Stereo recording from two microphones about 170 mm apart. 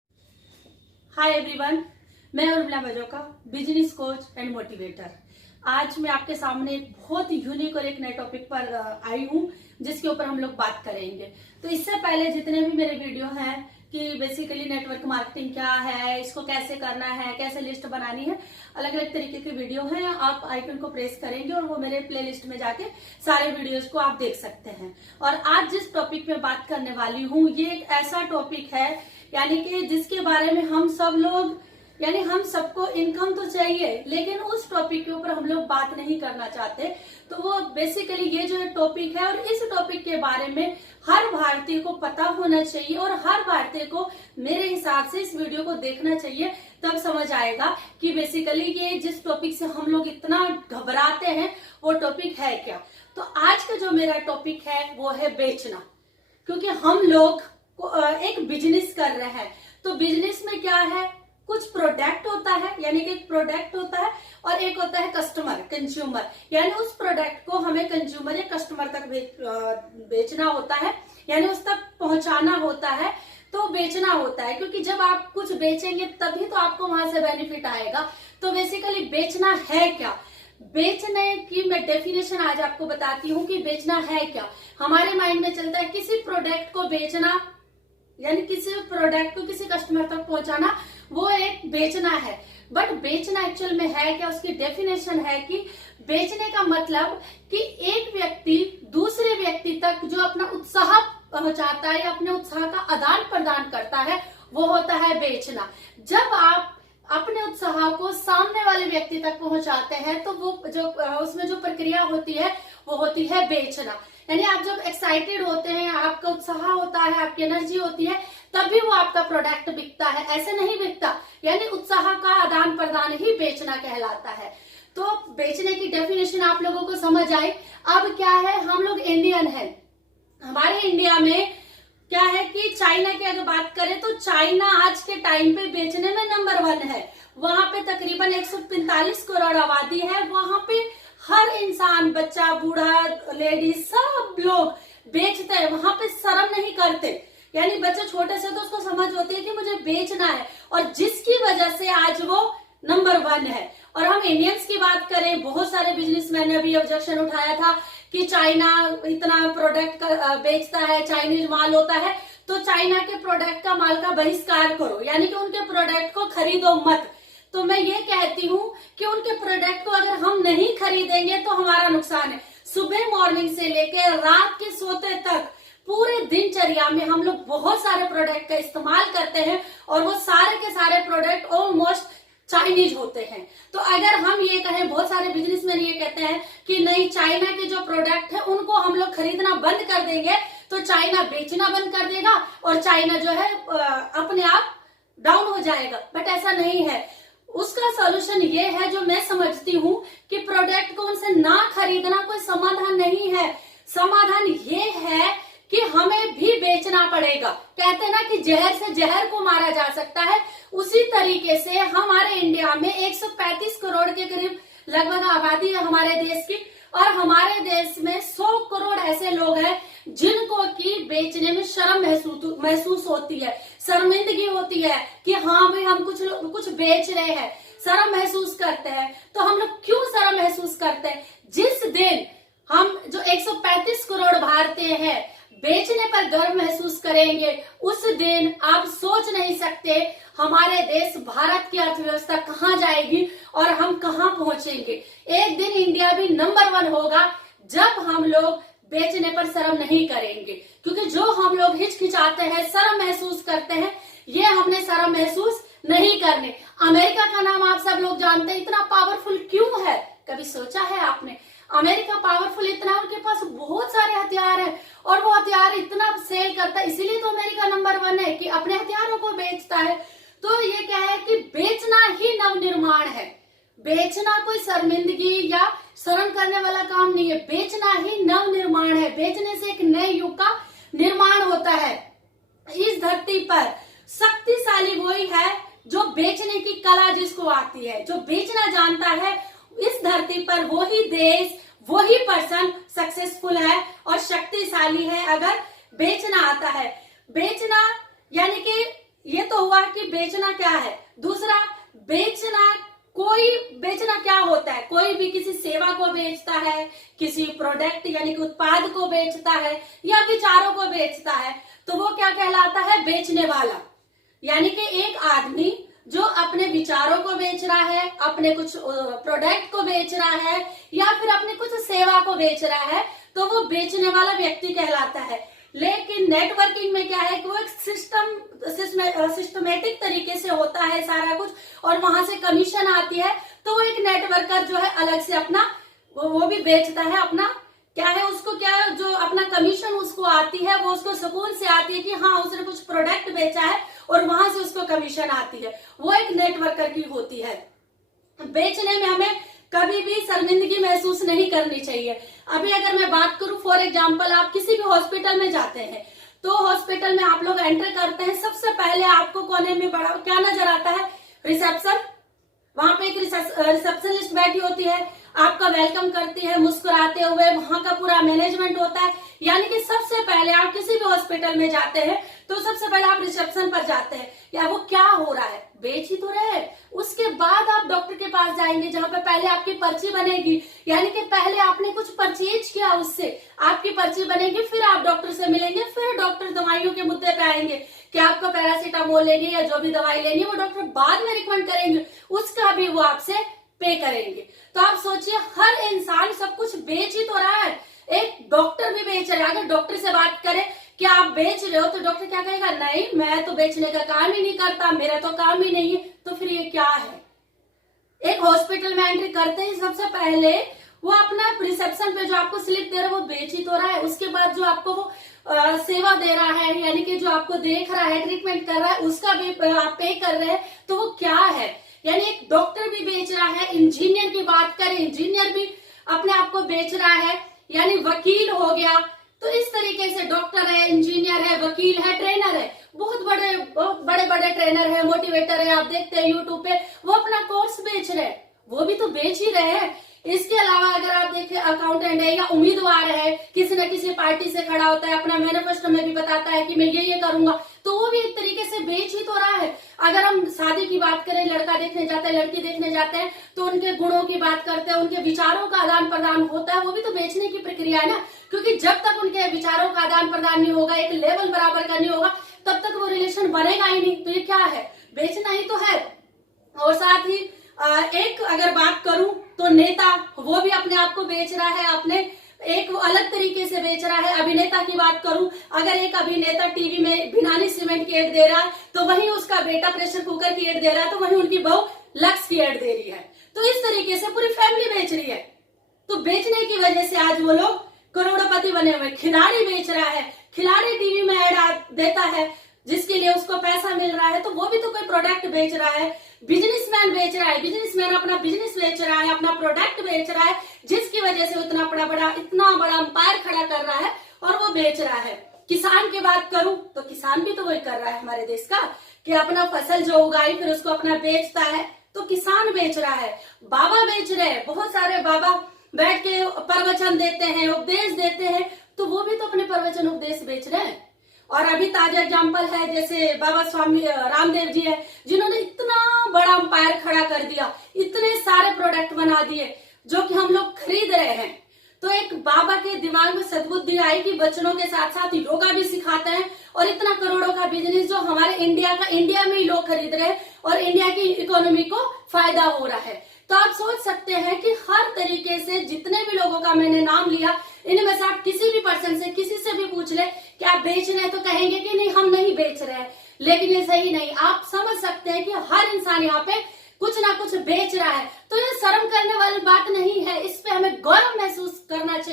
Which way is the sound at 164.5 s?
20° right (ahead or behind).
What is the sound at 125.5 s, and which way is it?
A woman's voice, 20° right (ahead or behind).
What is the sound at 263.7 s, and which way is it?
A child's voice, 20° right (ahead or behind).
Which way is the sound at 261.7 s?
20° right (ahead or behind).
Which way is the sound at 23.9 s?
20° right (ahead or behind).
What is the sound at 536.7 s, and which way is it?
A woman's voice, 20° right (ahead or behind).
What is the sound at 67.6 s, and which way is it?
A woman's voice, 20° right (ahead or behind).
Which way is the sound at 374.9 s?
20° right (ahead or behind).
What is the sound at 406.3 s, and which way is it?
A woman's voice, 20° right (ahead or behind).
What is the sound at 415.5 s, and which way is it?
A woman's voice, 20° right (ahead or behind).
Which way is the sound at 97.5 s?
20° right (ahead or behind).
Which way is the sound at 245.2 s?
20° right (ahead or behind).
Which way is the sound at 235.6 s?
20° right (ahead or behind).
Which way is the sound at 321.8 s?
20° right (ahead or behind).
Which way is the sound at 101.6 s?
20° right (ahead or behind).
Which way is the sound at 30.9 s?
20° right (ahead or behind).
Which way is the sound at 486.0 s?
20° right (ahead or behind).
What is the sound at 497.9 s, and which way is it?
A woman's voice, 25° right (ahead or behind).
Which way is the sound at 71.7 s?
20° right (ahead or behind).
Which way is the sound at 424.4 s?
20° right (ahead or behind).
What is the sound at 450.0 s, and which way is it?
Speech, 20° right (ahead or behind).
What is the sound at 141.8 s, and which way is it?
A woman's voice, 20° right (ahead or behind).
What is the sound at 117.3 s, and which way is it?
A woman's voice, 20° right (ahead or behind).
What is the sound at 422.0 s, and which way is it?
A woman's voice, 20° right (ahead or behind).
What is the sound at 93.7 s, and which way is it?
A woman's voice, 20° right (ahead or behind).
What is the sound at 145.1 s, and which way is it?
A woman's voice, 20° right (ahead or behind).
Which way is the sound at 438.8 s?
20° right (ahead or behind).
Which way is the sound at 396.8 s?
20° right (ahead or behind).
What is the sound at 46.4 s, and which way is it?
A woman's voice, 15° right (ahead or behind).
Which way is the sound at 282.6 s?
20° right (ahead or behind).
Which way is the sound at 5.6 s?
20° right (ahead or behind).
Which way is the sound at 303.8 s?
20° right (ahead or behind).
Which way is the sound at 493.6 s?
20° right (ahead or behind).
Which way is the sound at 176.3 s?
20° right (ahead or behind).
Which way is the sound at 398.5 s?
20° right (ahead or behind).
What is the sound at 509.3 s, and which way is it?
A woman's voice, 20° right (ahead or behind).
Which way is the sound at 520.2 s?
20° right (ahead or behind).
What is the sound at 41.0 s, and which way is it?
A woman's voice, 20° right (ahead or behind).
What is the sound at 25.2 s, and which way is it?
A woman's voice, 20° right (ahead or behind).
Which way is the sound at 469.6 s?
20° right (ahead or behind).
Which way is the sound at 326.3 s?
20° right (ahead or behind).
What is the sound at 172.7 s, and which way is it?
A woman's voice, 20° right (ahead or behind).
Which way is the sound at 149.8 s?
20° right (ahead or behind).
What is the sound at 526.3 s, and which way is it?
A woman's voice, 20° right (ahead or behind).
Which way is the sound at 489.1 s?
20° right (ahead or behind).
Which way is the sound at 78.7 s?
20° right (ahead or behind).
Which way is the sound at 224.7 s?
20° right (ahead or behind).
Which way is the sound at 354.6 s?
25° right (ahead or behind).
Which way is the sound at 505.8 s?
20° right (ahead or behind).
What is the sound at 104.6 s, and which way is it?
A woman's voice, 20° right (ahead or behind).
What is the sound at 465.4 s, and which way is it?
Speech, 20° right (ahead or behind).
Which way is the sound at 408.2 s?
20° right (ahead or behind).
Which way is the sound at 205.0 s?
20° right (ahead or behind).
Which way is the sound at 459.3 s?
20° right (ahead or behind).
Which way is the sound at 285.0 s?
20° right (ahead or behind).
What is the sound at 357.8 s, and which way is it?
A woman's voice, 15° right (ahead or behind).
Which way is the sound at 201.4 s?
20° right (ahead or behind).